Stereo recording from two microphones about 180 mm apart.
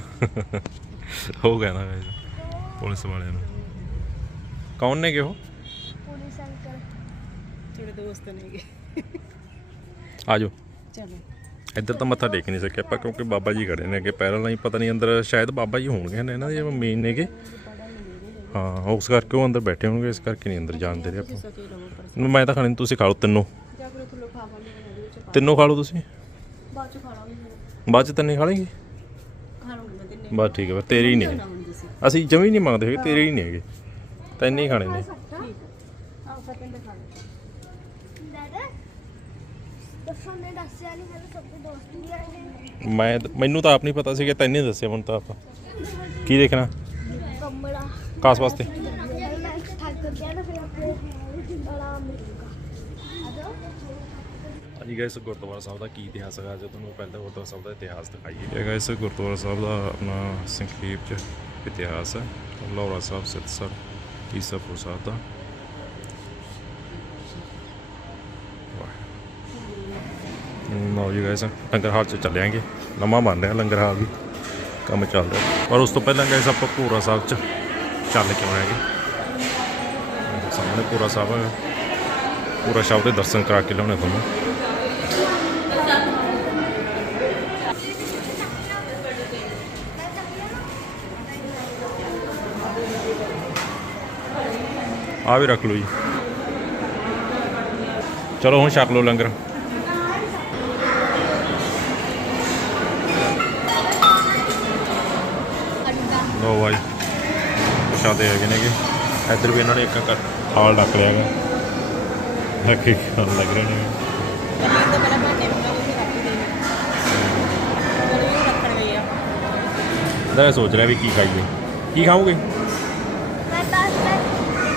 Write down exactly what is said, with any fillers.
ਹੋ ਗਿਆ ਨਾ ਪੁਲਿਸ ਵਾਲਿਆਂ ਨੂੰ। ਕੌਣ ਨੇ ਉਹ? ਪੁਲਿਸ ਅੰਕਲ ਤੁਹਾਡੇ ਦੋਸਤ ਨੇਗੇ। ਆ ਜਾਓ ਚਲੋ। ਇੱਧਰ ਤਾਂ ਮੱਥਾ ਟੇਕ ਨਹੀਂ ਸਕਿਆ ਆਪਾਂ ਕਿਉਂਕਿ ਬਾਬਾ ਜੀ ਖੜੇ ਨੇ ਅੱਗੇ ਪਹਿਲਾਂ ਹੀ, ਪਤਾ ਨਹੀਂ ਅੰਦਰ ਸ਼ਾਇਦ ਬਾਬਾ ਜੀ ਹੋਣਗੇ ਇਹਨਾਂ ਦੇ ਮੇਨ ਨੇਗੇ। ਹਾਂ ਉਸ ਕਰਕੇ ਉਹ ਅੰਦਰ ਬੈਠੇ ਹੋਣਗੇ, ਇਸ ਕਰਕੇ ਨਹੀਂ ਅੰਦਰ ਜਾਣ ਦੇ ਰਹੇ ਆਪਾਂ। ਮੈਂ ਤਾਂ ਖਾਣੀ, ਤੁਸੀਂ ਖਾ ਲਓ ਤਿੰਨੋਂ, ਤਿੰਨੋਂ ਖਾ ਲਓ ਤੁਸੀਂ। ਬਾਅਦ 'ਚ ਤਿੰਨੇ ਖਾ ਲੇਂਗੇ? ਬਸ ਠੀਕ ਹੈ, ਬਸ ਤੇਰੇ ਹੀ ਨਹੀਂ ਅਸੀਂ ਜਮੀ ਨਹੀਂ ਮੰਗਦੇ ਹੈਗੇ, ਤੇਰੇ ਹੀ ਨਹੀਂ ਹੈਗੇ, ਤਿੰਨੇ ਹੀ ਖਾਣੇ ਨੇ। ਮੈਂ ਮੈਨੂੰ ਤਾਂ ਆਪ ਨਹੀਂ ਪਤਾ ਸੀਗਾ, ਤੈਨੂੰ ਦੱਸਿਆ ਹੁਣ ਤਾਂ ਆਪਾਂ। ਕੀ ਦੇਖਣਾ ਕਾਸ ਵਾਸਤੇ? ਹਾਂਜੀ ਗਾਇਸ ਗੁਰਦੁਆਰਾ ਸਾਹਿਬ ਦਾ ਕੀ ਇਤਿਹਾਸ ਹੈਗਾ, ਜੇ ਤੁਹਾਨੂੰ ਪਹਿਲਾਂ ਗੁਰਦੁਆਰਾ ਸਾਹਿਬ ਦਾ ਇਤਿਹਾਸ ਦਿਖਾਈਏ। ਗਾਇਸ ਗੁਰਦੁਆਰਾ ਸਾਹਿਬ ਦਾ ਆਪਣਾ ਸੰਖੇਪ 'ਚ ਇਤਿਹਾਸ ਹੈ। ਲਾਹੌਰਾ ਸਾਹਿਬ ਸਿੱਧਸਰ ਈਸਾਪੁਰ ਸਾਹਿਬ ਦਾ। ਲਓ ਜੀ ਗਾਇਸ ਲੰਗਰ ਹਾਲ 'ਚ ਚੱਲਿਆਂਗੇ, ਨਵਾਂ ਬਣ ਰਿਹਾ ਲੰਗਰ ਹਾਲ ਵੀ, ਕੰਮ ਚੱਲ ਰਿਹਾ। ਪਰ ਉਸ ਤੋਂ ਪਹਿਲਾਂ ਗਾਇਸ ਆਪਾਂ ਭੋਰਾ ਸਾਹਿਬ 'ਚ ਚੱਲ ਕੇ ਆਉਣਾਂਗੇ। ਸਾਹਮਣੇ ਭੋਰਾ ਸਾਹਿਬ ਹੈ, ਭੋਰਾ ਸਾਹਿਬ ਦੇ ਦਰਸ਼ਨ ਕਰਾ ਕੇ ਲਿਆਉਣੇ ਤੁਹਾਨੂੰ। ਆ ਵੀ ਰੱਖ ਲਓ ਜੀ। ਚਲੋ ਹੁਣ ਛਕ ਲਓ ਲੰਗਰ। ਲਓ ਭਾਈ ਪ੍ਰਸ਼ਾਦੇ ਹੈਗੇ ਨੇ ਗੇ। ਇੱਧਰ ਵੀ ਇਹਨਾਂ ਨੇ ਇੱਕ ਹਾਲ ਰੱਖ ਲਿਆ ਹੈਗਾ, ਬਾਕੀ ਖਾਣ ਲੱਗ ਰਹੇ ਨੇ। ਮੈਂ ਸੋਚ ਰਿਹਾ ਵੀ ਕੀ ਖਾਈਏ, ਕੀ ਖਾਓਗੇ?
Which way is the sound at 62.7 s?
Centre (ahead or behind).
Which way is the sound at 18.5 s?
5° left (ahead or behind).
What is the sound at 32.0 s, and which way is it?
A man's voice, 20° left (ahead or behind).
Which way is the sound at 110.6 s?
45° left (ahead or behind).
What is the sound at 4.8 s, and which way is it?
Speech, centre (ahead or behind).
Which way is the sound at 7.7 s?
70° left (ahead or behind).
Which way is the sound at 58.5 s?
5° left (ahead or behind).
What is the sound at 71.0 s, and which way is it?
Speech, centre (ahead or behind).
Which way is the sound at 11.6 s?
Centre (ahead or behind).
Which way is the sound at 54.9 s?
5° left (ahead or behind).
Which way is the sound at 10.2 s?
Centre (ahead or behind).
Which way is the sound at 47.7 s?
5° left (ahead or behind).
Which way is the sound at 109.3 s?
20° left (ahead or behind).